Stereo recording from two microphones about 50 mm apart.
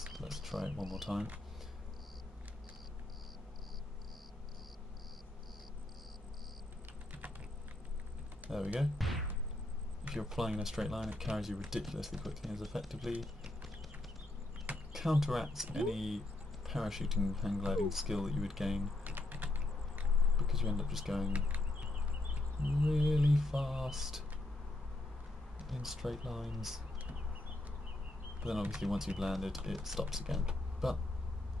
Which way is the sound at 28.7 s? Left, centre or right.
Centre.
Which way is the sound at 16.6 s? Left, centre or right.
Centre.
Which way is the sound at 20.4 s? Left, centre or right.
Centre.